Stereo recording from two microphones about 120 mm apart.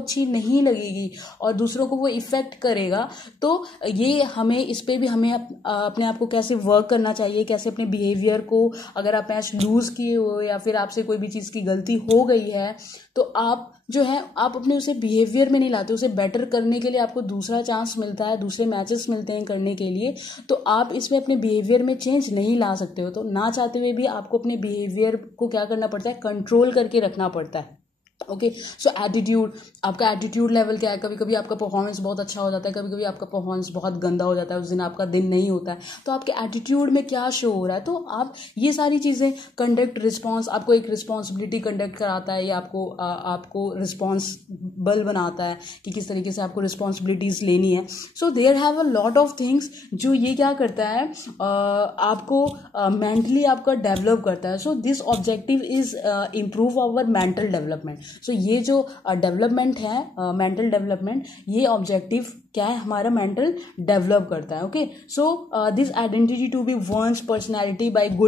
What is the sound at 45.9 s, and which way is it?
A woman's voice, 40° left (ahead or behind).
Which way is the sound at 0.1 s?
30° left (ahead or behind).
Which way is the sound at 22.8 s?
40° left (ahead or behind).